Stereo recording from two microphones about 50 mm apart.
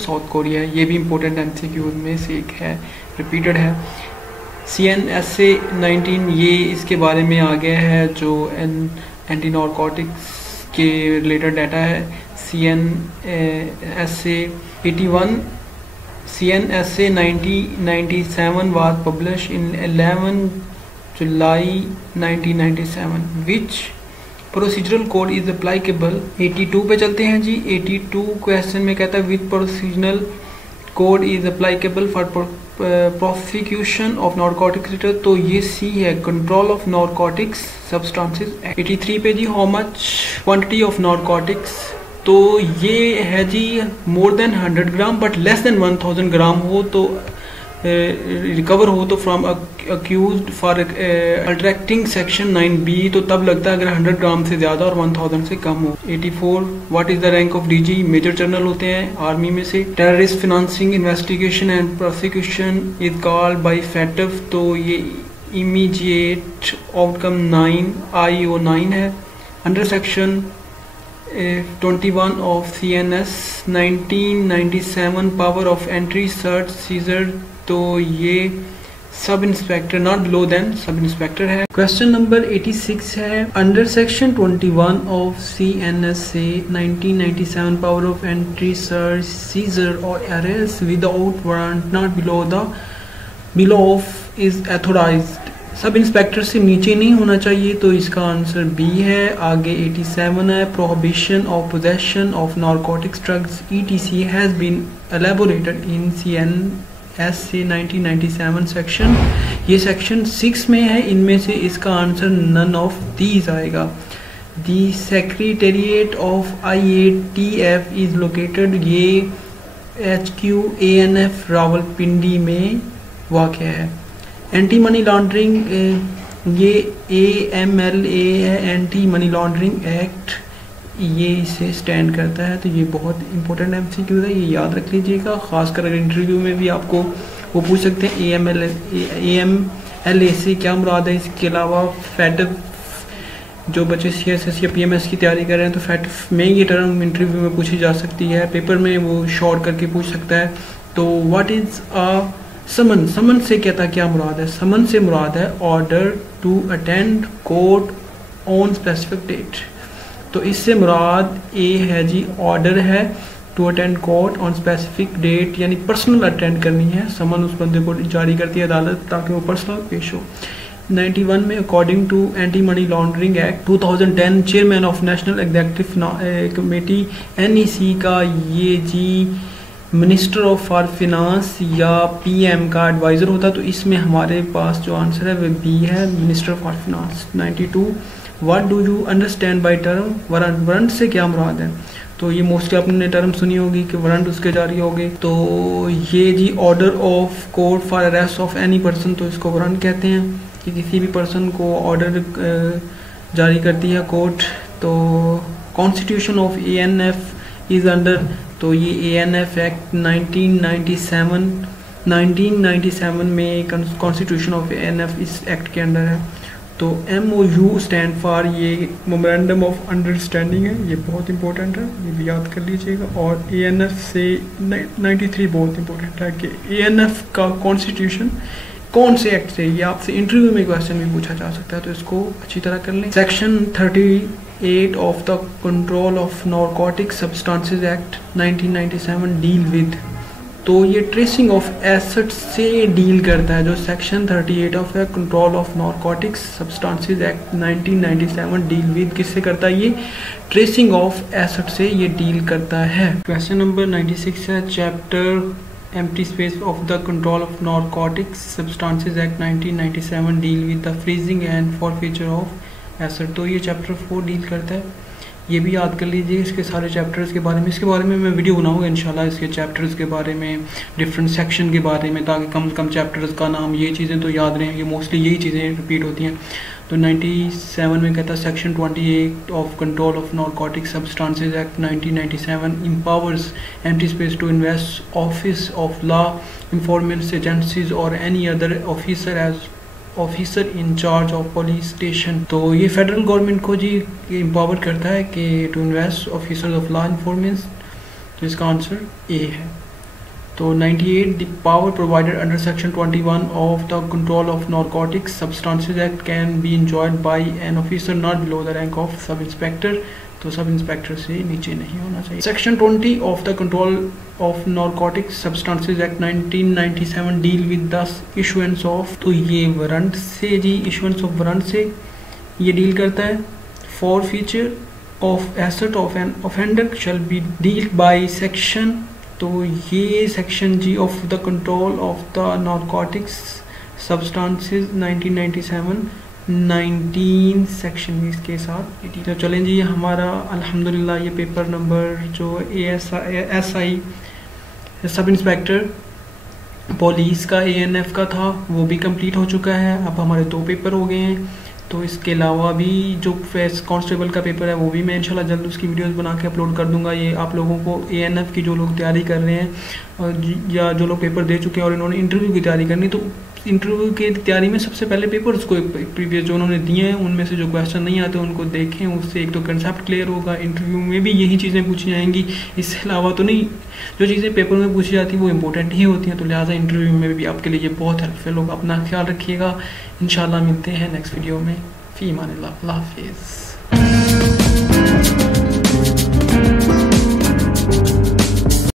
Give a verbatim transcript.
South Korea है, ये भी इम्पोर्टेंट एमसीक्यू में से एक है, रिपीटेड है। C N S A nineteen ये इसके बारे में आ गया है जो एन एंटी नारकोटिक्स के रिलेटेड डाटा है। C N S A eighty one C N S A nineteen ninety seven was published in eleventh July nineteen ninety-seven which procedural code is applicable। eighty-two पे चलते हैं जी। eighty-two question में कहता है which procedural code is applicable for prosecution of narcotics related, तो ये सी है, control of narcotics substances। eighty-three पे जी how much quantity of narcotics, तो ये है जी more than hundred gram but less than one thousand gram हो तो रिकवर हो तो from accused for अल्ट्रैक्टिंग section nine B, तो तब लगता है अगर हंड्रेड ग्राम से ज़्यादा और वन थाउजेंड से कम हो। Eighty four what is the rank of DG, major general होते हैं आर्मी में से। Terrorist financing investigation and prosecution is called by FATF, तो ये इमीडिएट आउटकम नाइन आई ओ नाइन है। Under section twenty one of C N S nineteen ninety seven power of entry search seizure, तो ये sub inspector not below then sub inspector है। Question number eighty six है under section twenty one of C N S से nineteen ninety seven power of entry search seizure और arrest without warrant not below the below of is authorised, sub inspector से नीचे नहीं होना चाहिए, तो इसका आंसर बी है। आगे एटी सेवन है prohibition of possession of narcotics drugs E T C has been elaborated in C N S से नाइनटीन नाइंटी सेवन सेक्शन, ये सेक्शन सिक्स में है, इनमें से इसका आंसर नन ऑफ दीज आएगा। दी secretariat of I A T F is located, ये H Q A N F Rawalpindi में वाक़ है। एंटी मनी लॉन्ड्रिंग ये ए एम एल ए है, एंटी मनी लॉन्ड्रिंग एक्ट, ये इसे स्टैंड करता है, तो ये बहुत इंपॉर्टेंट एमसीक्यू है, ये याद रख लीजिएगा, खासकर अगर इंटरव्यू में भी आपको वो पूछ सकते हैं A M L A M L A से क्या मुराद है। इसके अलावा फैटफ, जो बच्चे सी एस एस या पी एम एस की तैयारी कर रहे हैं तो फैटफ में ये टर्म इंटरव्यू में पूछी जा सकती है, पेपर में वो शॉर्ट करके पूछ सकता है। तो व्हाट इज़ अ समन, समन से कहता क्या मुराद है, समन से मुराद है order to attend court on specific date, तो इससे मुराद ए है जी ऑर्डर है to attend court on specific date, यानी पर्सनल अटेंड करनी है, समन उस बंदे को जारी करती है अदालत ताकि वो पर्सनल पेश हो। नाइंटी वन में according to anti money laundering act two thousand ten chairman of national executive committee N E सी का ये जी मिनिस्टर ऑफ फॉर फिनांस या पीएम का एडवाइज़र होता, तो इसमें हमारे पास जो आंसर है वह बी है, minister for finance. Ninety two what do you understand by term warrant, warrant से क्या मुराद है, तो ये मोस्टली आपने टर्म सुनी होगी कि वारंट उसके जारी हो गए, तो ये जी order of court for arrest of any person, तो इसको वारंट कहते हैं कि किसी भी पर्सन को ऑर्डर जारी करती है कोर्ट। तो constitution of A N F is under, तो ये A N F act nineteen ninety seven nineteen ninety seven में कॉन्स्टिट्यूशन ऑफ एन एफ इस एक्ट के अंडर है। तो M O you stand for, ये मेमोरेंडम ऑफ अंडरस्टैंडिंग है, ये बहुत इंपॉर्टेंट है, ये भी याद कर लीजिएगा। और ए एन एफ से नाइन्टी थ्री बहुत इंपॉर्टेंट है कि ए एन एफ का कॉन्स्टिट्यूशन कौन से एक्ट से, ये आपसे इंटरव्यू में क्वेश्चन भी पूछा जा सकता है, तो इसको अच्छी तरह कर लें। Section thirty eight of the control of narcotic substances act nineteen ninety seven deal with, तो ये ट्रेसिंग ऑफ एसेट से डील करता है। जो section thirty eight of the control of narcotics substances act nineteen ninety seven deal with किससे करता है, ये ट्रेसिंग ऑफ एसेट से ये डील करता है। क्वेश्चन नंबर नाइन्टी सिक्स है, chapter empty space of the control of narcotics substances act nineteen ninety seven deal with the freezing and forfeiture of asset, तो ये चैप्टर फोर डील करता है, ये भी याद कर लीजिए इसके सारे चैप्टर्स के बारे में। इसके बारे में मैं वीडियो बनाऊंगा इंशाल्लाह, इसके चैप्टर्स के बारे में, डिफरेंट सेक्शन के बारे में, ताकि कम से कम चैप्टर्स का नाम, ये चीज़ें तो याद रहें, ये मोस्टली यही चीज़ें रिपीट होती हैं। तो नाइन्टी सेवन में कहता है section twenty eight of control of narcotic substances act nineteen ninety seven empowers empty space to invest office of law enforcement agencies or any other officer as officer in charge of police station. तो ये federal government को जी empower करता है कि to invest officers of law enforcement, तो इसका answer A है। तो ninety at the power provided under section twenty one of the control of narcotics substances act can be enjoyed bye an officer not below the rank of sub inspector, तो sub inspector से नीचे नहीं होना चाहिए। Section twenty of the control of narcotic substances act nineteen ninety seven deal with the issuance of, तो ये warrant से जी, issuance of warrant से ये डील करता है। For feature of asset of N offender shall be deal by section, तो ये section ji of the control of the narcotics substances nineteen ninety seven nineteen section भी इसके साथ। तो चलें जी, हमारा अल्हम्दुलिल्लाह ये पेपर नंबर जो A S I S I sub inspector police का ए एन एफ का था वो भी कंप्लीट हो चुका है। अब हमारे दो पेपर हो गए हैं, तो इसके अलावा भी जो फेस कांस्टेबल का पेपर है वो भी मैं इंशाल्लाह जल्द उसकी वीडियोस बना के अपलोड कर दूंगा। ये आप लोगों को ए एन एफ की जो लोग तैयारी कर रहे हैं या जो लोग पेपर दे चुके हैं और इन्होंने इंटरव्यू की तैयारी करनी, तो इंटरव्यू की तैयारी में सबसे पहले पेपर्स को प्रीवियस जो उन्होंने दिए हैं उनमें से जो क्वेश्चन नहीं आते उनको देखें, उससे एक तो कंसेप्ट क्लियर होगा। इंटरव्यू में भी यही चीज़ें पूछी जाएंगी, इसके अलावा तो नहीं। जो चीज़ें पेपर में पूछी जाती हैं वो इंपॉर्टेंट ही होती हैं, तो लिहाजा इंटरव्यू में भी आपके लिए ये बहुत हेल्पफुल होगा। अपना ख्याल रखिएगा, इंशाल्लाह मिलते हैं नेक्स्ट वीडियो में। फी अमानिल्लाह, अल्लाह हाफिज़।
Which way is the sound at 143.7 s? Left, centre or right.
Centre.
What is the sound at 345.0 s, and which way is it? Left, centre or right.
Speech, centre.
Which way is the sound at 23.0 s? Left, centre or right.
Centre.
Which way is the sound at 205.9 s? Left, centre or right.
Centre.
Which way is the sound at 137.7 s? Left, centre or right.
Centre.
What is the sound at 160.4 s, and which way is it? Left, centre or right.
Speech, centre.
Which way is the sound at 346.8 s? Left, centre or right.
Centre.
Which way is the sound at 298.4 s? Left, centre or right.
Centre.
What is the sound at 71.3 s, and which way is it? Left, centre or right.
Speech, centre.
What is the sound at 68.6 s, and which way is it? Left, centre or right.
Speech, centre.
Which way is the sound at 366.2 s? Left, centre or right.
Centre.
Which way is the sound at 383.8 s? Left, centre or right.
Centre.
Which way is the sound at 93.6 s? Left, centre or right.
Centre.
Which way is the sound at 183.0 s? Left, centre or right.
Centre.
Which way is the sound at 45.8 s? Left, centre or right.
Centre.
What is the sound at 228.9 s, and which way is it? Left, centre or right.
Speech, centre.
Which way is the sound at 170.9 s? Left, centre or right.
Centre.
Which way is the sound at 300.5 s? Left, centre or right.
Centre.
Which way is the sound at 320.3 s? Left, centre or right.
Centre.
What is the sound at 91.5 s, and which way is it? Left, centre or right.
Speech, centre.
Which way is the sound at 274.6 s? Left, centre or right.
Centre.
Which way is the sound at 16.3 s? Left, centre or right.
Centre.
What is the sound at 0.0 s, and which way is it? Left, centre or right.
Speech, centre.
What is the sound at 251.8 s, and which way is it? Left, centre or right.
Speech, centre.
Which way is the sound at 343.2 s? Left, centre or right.
Centre.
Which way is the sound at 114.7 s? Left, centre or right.
Centre.